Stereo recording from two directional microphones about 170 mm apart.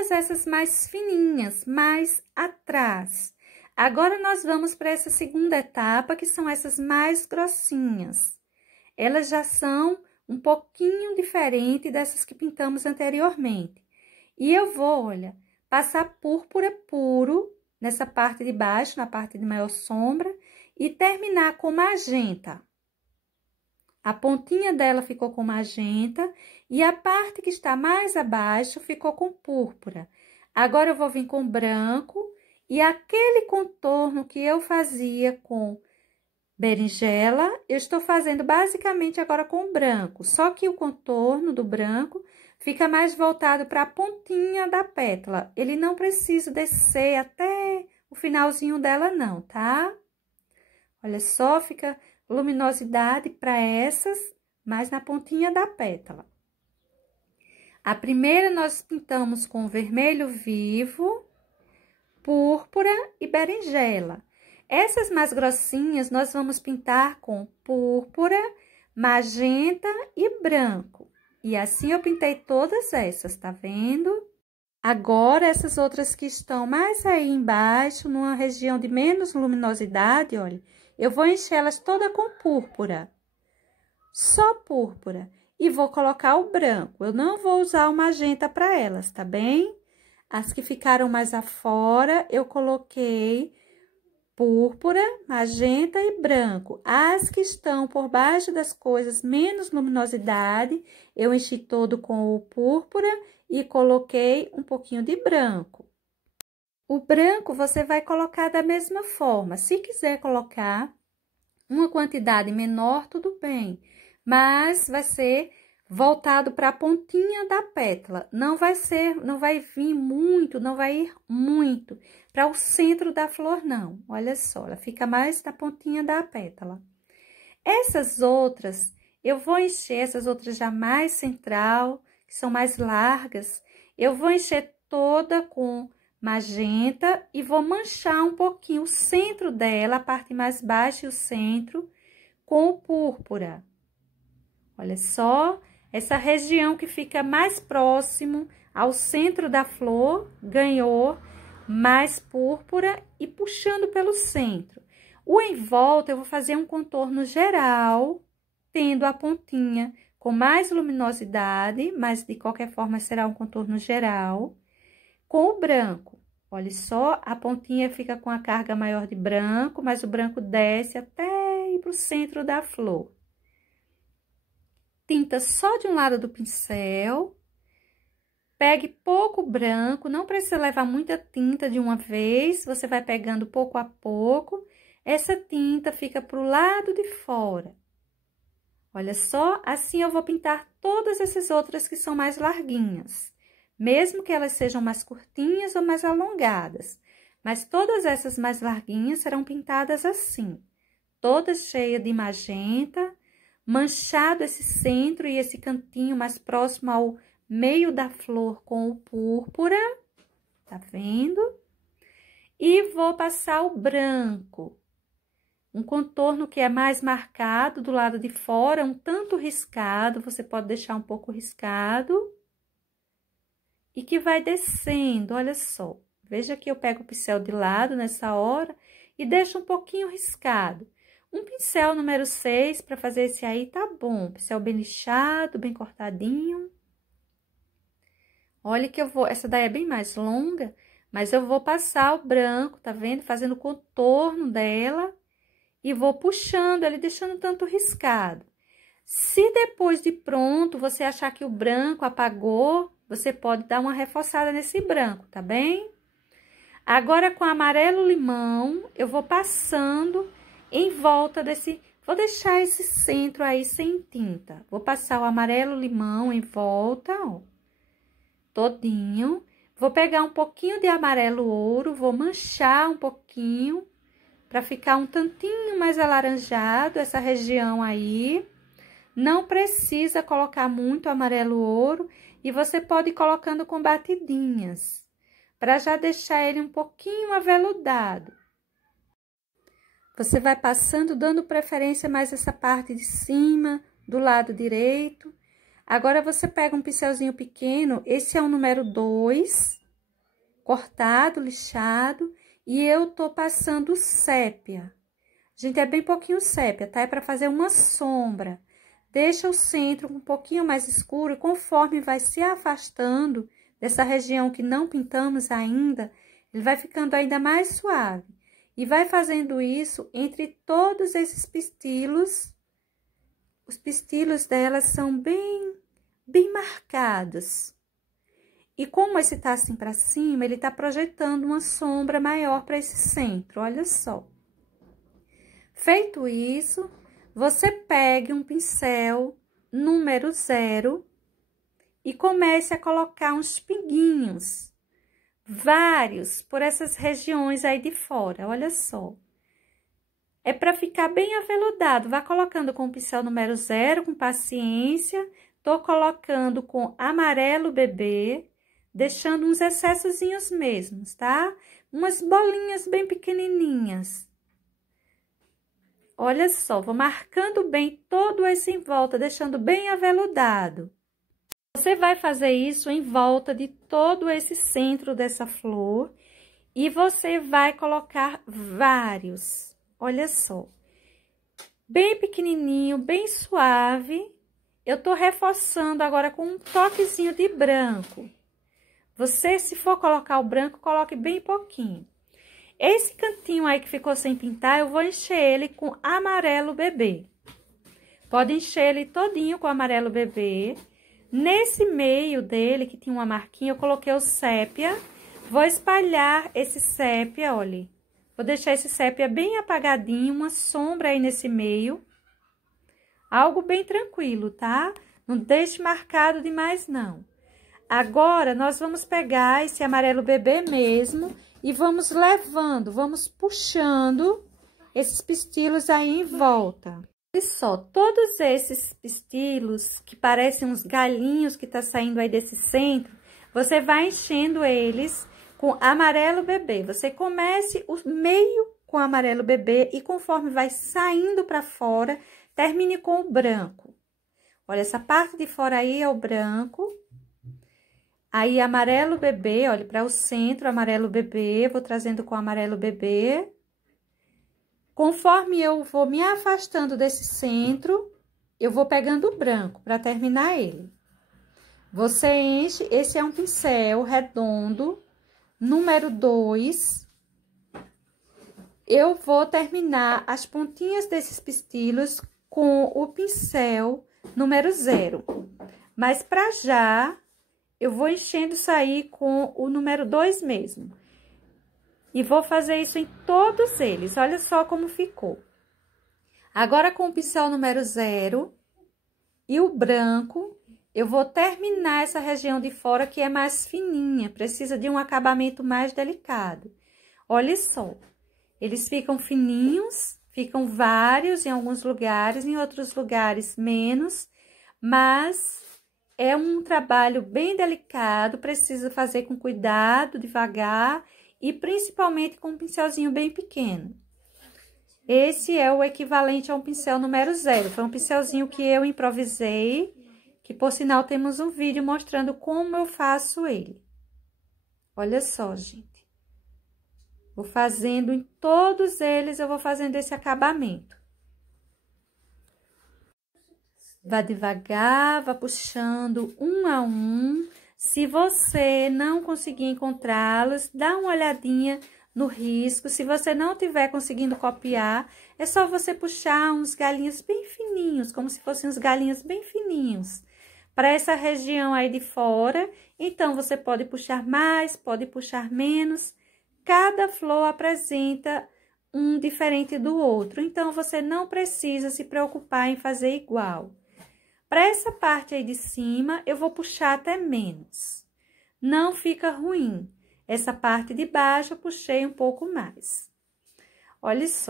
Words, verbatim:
Essas mais fininhas, mais atrás. Agora, nós vamos para essa segunda etapa, que são essas mais grossinhas. Elas já são um pouquinho diferente dessas que pintamos anteriormente. E eu vou, olha, passar púrpura puro nessa parte de baixo, na parte de maior sombra, e terminar com magenta. A pontinha dela ficou com magenta e a parte que está mais abaixo ficou com púrpura. Agora, eu vou vir com branco e aquele contorno que eu fazia com berinjela, eu estou fazendo basicamente agora com branco. Só que o contorno do branco fica mais voltado para a pontinha da pétala. Ele não precisa descer até o finalzinho dela não, tá? Olha só, fica luminosidade para essas, mas na pontinha da pétala. A primeira nós pintamos com vermelho vivo, púrpura e berinjela. Essas mais grossinhas, nós vamos pintar com púrpura, magenta e branco. E assim eu pintei todas essas, tá vendo? Agora, essas outras que estão mais aí embaixo, numa região de menos luminosidade, olha, eu vou encher elas toda com púrpura. Só púrpura. E vou colocar o branco. Eu não vou usar o magenta para elas, tá bem? As que ficaram mais afora, eu coloquei púrpura, magenta e branco. As que estão por baixo das coisas menos luminosidade, eu enchi todo com o púrpura e coloquei um pouquinho de branco. O branco você vai colocar da mesma forma. Se quiser colocar uma quantidade menor, tudo bem. Mas vai ser voltado para a pontinha da pétala. Não vai ser, não vai vir muito, não vai ir muito para o centro da flor, não. Olha só, ela fica mais na pontinha da pétala. Essas outras, eu vou encher, essas outras já mais central, que são mais largas, eu vou encher toda com magenta e vou manchar um pouquinho o centro dela, a parte mais baixa e o centro, com o púrpura. Olha só, essa região que fica mais próximo ao centro da flor, ganhou mais púrpura e puxando pelo centro. O em volta, eu vou fazer um contorno geral, tendo a pontinha com mais luminosidade, mas de qualquer forma será um contorno geral, com o branco. Olha só, a pontinha fica com a carga maior de branco, mas o branco desce até ir para o centro da flor. Tinta só de um lado do pincel, pegue pouco branco, não precisa levar muita tinta de uma vez, você vai pegando pouco a pouco, essa tinta fica pro lado de fora. Olha só, assim eu vou pintar todas essas outras que são mais larguinhas, mesmo que elas sejam mais curtinhas ou mais alongadas, mas todas essas mais larguinhas serão pintadas assim, todas cheias de magenta, manchado esse centro e esse cantinho mais próximo ao meio da flor com o púrpura, tá vendo? E vou passar o branco, um contorno que é mais marcado do lado de fora, um tanto riscado, você pode deixar um pouco riscado, e que vai descendo, olha só. Veja que eu pego o pincel de lado nessa hora e deixo um pouquinho riscado. Um pincel número seis para fazer esse aí tá bom, pincel bem lixado, bem cortadinho. Olha que eu vou, essa daí é bem mais longa, mas eu vou passar o branco, tá vendo? Fazendo o contorno dela e vou puxando ele, deixando tanto riscado. Se depois de pronto você achar que o branco apagou, você pode dar uma reforçada nesse branco, tá bem? Agora, com amarelo limão, eu vou passando em volta desse, vou deixar esse centro aí sem tinta. Vou passar o amarelo limão em volta, ó, todinho. Vou pegar um pouquinho de amarelo ouro, vou manchar um pouquinho, para ficar um tantinho mais alaranjado essa região aí. Não precisa colocar muito amarelo ouro, e você pode ir colocando com batidinhas, para já deixar ele um pouquinho aveludado. Você vai passando, dando preferência mais essa parte de cima, do lado direito. Agora, você pega um pincelzinho pequeno, esse é o número dois, cortado, lixado, e eu tô passando sépia. Gente, é bem pouquinho sépia, tá? É pra fazer uma sombra. Deixa o centro um pouquinho mais escuro, e conforme vai se afastando dessa região que não pintamos ainda, ele vai ficando ainda mais suave. E vai fazendo isso entre todos esses pistilos. Os pistilos delas são bem, bem marcados. E como esse tá assim pra cima, ele tá projetando uma sombra maior para esse centro, olha só. Feito isso, você pegue um pincel número zero e comece a colocar uns pinguinhos, vários, por essas regiões aí de fora, olha só. É para ficar bem aveludado, vá colocando com o pincel número zero, com paciência. Tô colocando com amarelo bebê, deixando uns excessozinhos mesmos, tá? Umas bolinhas bem pequenininhas. Olha só, vou marcando bem todo esse em volta, deixando bem aveludado. Você vai fazer isso em volta de todo esse centro dessa flor e você vai colocar vários, olha só. Bem pequenininho, bem suave. Eu tô reforçando agora com um toquezinho de branco. Você, se for colocar o branco, coloque bem pouquinho. Esse cantinho aí que ficou sem pintar, eu vou encher ele com amarelo bebê. Pode encher ele todinho com amarelo bebê. Nesse meio dele, que tinha uma marquinha, eu coloquei o sépia. Vou espalhar esse sépia, olha. Vou deixar esse sépia bem apagadinho, uma sombra aí nesse meio. Algo bem tranquilo, tá? Não deixe marcado demais, não. Agora, nós vamos pegar esse amarelo bebê mesmo e vamos levando, vamos puxando esses pistilos aí em volta. Olha só, todos esses pistilos que parecem uns galinhos que tá saindo aí desse centro, você vai enchendo eles com amarelo bebê. Você comece o meio com amarelo bebê e conforme vai saindo pra fora, termine com o branco. Olha, essa parte de fora aí é o branco. Aí, amarelo bebê, olha, para o centro, amarelo bebê, vou trazendo com amarelo bebê. Conforme eu vou me afastando desse centro, eu vou pegando o branco para terminar ele. Você enche, esse é um pincel redondo, número dois. Eu vou terminar as pontinhas desses pistilos com o pincel número zero. Mas, para já, eu vou enchendo isso aí com o número dois mesmo. E vou fazer isso em todos eles. Olha só como ficou. Agora, com o pincel número zero e o branco, eu vou terminar essa região de fora que é mais fininha. Precisa de um acabamento mais delicado. Olha só. Eles ficam fininhos, ficam vários em alguns lugares, em outros lugares menos, mas é um trabalho bem delicado, precisa fazer com cuidado, devagar e principalmente com um pincelzinho bem pequeno. Esse é o equivalente a um pincel número zero, foi um pincelzinho que eu improvisei, que por sinal temos um vídeo mostrando como eu faço ele. Olha só, gente. Vou fazendo em todos eles, eu vou fazendo esse acabamento. Vá devagar, vá puxando um a um. Se você não conseguir encontrá-los, dá uma olhadinha no risco. Se você não estiver conseguindo copiar, é só você puxar uns galinhos bem fininhos, como se fossem uns galinhos bem fininhos, para essa região aí de fora. Então, você pode puxar mais, pode puxar menos. Cada flor apresenta um diferente do outro, então você não precisa se preocupar em fazer igual. Para essa parte aí de cima, eu vou puxar até menos. Não fica ruim. Essa parte de baixo, eu puxei um pouco mais. Olha só.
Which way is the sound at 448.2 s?
20° right (ahead or behind).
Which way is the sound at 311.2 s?
20° right (ahead or behind).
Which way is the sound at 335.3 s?
20° right (ahead or behind).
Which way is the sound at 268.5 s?
15° right (ahead or behind).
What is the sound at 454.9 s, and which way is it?
Speech, 15° right (ahead or behind).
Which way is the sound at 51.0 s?
20° right (ahead or behind).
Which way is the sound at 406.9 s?
10° right (ahead or behind).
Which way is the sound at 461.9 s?
25° right (ahead or behind).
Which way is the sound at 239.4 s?
15° right (ahead or behind).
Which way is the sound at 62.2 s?
15° right (ahead or behind).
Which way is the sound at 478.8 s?
15° right (ahead or behind).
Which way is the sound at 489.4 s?
15° right (ahead or behind).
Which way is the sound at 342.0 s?
10° right (ahead or behind).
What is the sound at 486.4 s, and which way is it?
A woman's voice, 15° right (ahead or behind).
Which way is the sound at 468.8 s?
20° right (ahead or behind).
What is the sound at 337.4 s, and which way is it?
A woman's voice, 20° right (ahead or behind).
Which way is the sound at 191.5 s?
15° right (ahead or behind).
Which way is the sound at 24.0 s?
20° right (ahead or behind).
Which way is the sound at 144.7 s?
15° right (ahead or behind).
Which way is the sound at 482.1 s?
10° right (ahead or behind).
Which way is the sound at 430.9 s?
10° right (ahead or behind).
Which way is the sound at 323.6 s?
20° right (ahead or behind).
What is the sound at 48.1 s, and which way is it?
A woman's voice, 15° right (ahead or behind).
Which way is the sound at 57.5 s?
15° right (ahead or behind).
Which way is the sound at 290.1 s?
25° right (ahead or behind).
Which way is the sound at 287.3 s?
15° right (ahead or behind).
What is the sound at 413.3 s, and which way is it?
A woman's voice, 10° right (ahead or behind).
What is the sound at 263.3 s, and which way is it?
A woman's voice, 15° right (ahead or behind).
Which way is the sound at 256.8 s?
10° right (ahead or behind).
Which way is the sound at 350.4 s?
10° right (ahead or behind).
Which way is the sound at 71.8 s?
15° right (ahead or behind).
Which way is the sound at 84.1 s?
25° right (ahead or behind).